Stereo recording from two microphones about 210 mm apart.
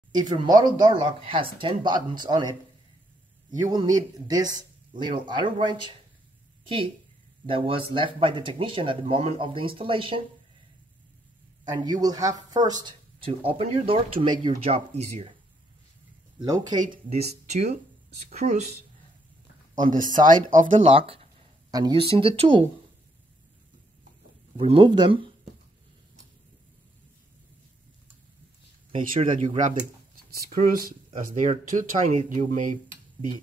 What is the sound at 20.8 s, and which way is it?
Speech, 25° right (ahead or behind).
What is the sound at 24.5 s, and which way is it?
Speech, 25° right (ahead or behind).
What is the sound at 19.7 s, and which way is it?
Speech, 40° right (ahead or behind).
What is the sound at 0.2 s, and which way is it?
Speech, 20° right (ahead or behind).